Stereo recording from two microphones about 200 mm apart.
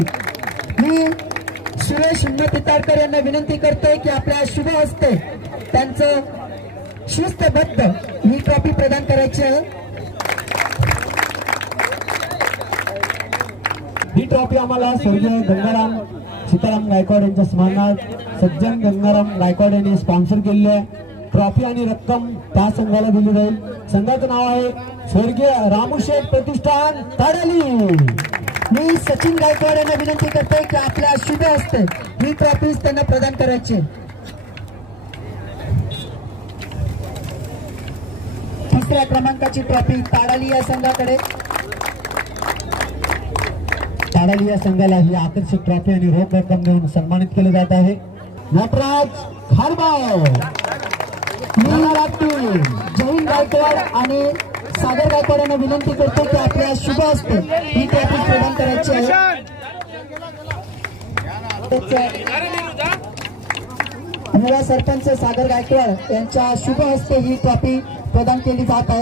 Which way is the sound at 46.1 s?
40° left (ahead or behind).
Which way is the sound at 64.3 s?
50° left (ahead or behind).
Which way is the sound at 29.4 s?
35° left (ahead or behind).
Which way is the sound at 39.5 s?
40° left (ahead or behind).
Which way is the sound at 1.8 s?
55° left (ahead or behind).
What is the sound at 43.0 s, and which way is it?
Crowd, 60° left (ahead or behind).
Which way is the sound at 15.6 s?
30° left (ahead or behind).